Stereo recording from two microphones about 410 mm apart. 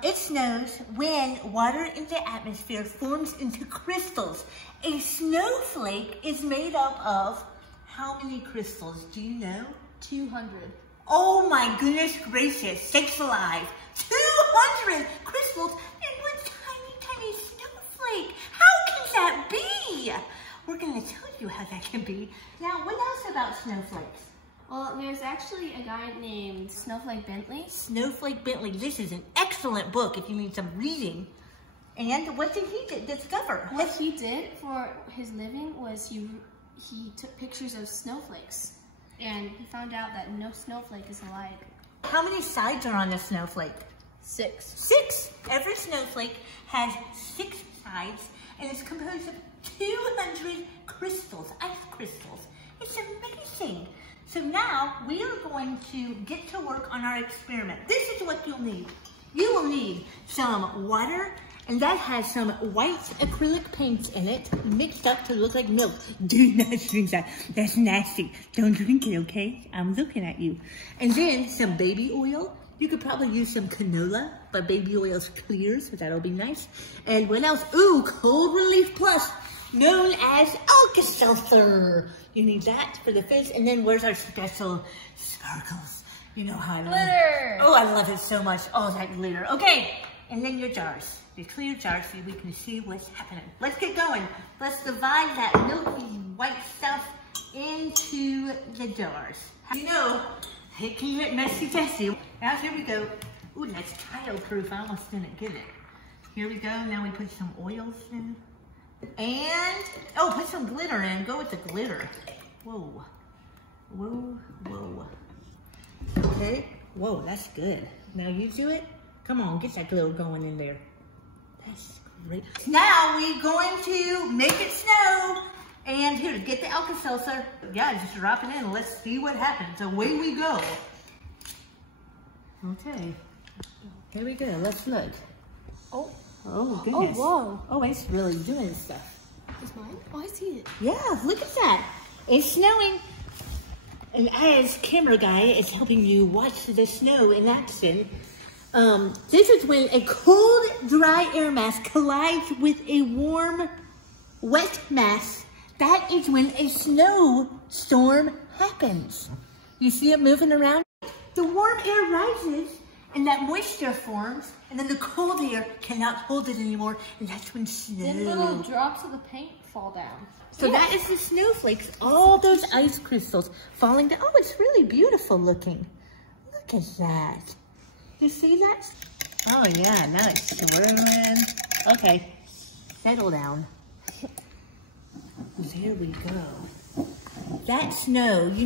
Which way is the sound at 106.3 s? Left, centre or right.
Centre.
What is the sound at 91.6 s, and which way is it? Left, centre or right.
A woman's voice, centre.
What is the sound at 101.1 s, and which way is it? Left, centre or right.
A woman's voice, centre.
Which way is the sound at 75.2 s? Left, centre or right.
Left.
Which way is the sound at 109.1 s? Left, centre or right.
Left.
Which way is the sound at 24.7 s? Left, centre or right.
Centre.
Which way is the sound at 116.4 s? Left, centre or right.
Left.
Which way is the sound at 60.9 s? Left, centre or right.
Centre.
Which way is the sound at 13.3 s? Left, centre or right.
Centre.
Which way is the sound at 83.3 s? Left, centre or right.
Left.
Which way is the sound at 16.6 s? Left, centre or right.
Centre.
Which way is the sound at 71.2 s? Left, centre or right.
Centre.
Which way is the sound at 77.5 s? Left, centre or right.
Centre.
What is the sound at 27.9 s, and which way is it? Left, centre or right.
A woman's voice, centre.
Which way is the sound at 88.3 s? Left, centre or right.
Centre.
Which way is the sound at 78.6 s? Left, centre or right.
Left.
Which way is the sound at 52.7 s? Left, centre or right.
Centre.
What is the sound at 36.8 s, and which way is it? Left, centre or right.
A woman's voice, centre.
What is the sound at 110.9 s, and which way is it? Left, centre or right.
Speech, centre.